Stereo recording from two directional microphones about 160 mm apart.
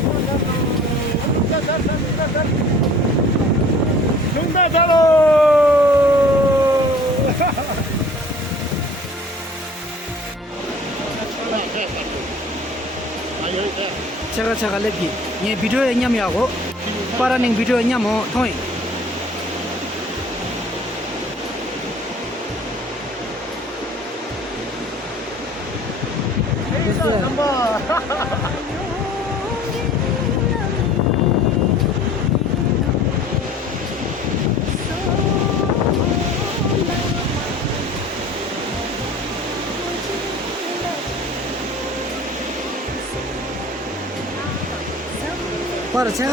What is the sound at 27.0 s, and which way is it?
Speech, 15° left (ahead or behind).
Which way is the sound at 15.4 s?
Centre (ahead or behind).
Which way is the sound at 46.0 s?
20° right (ahead or behind).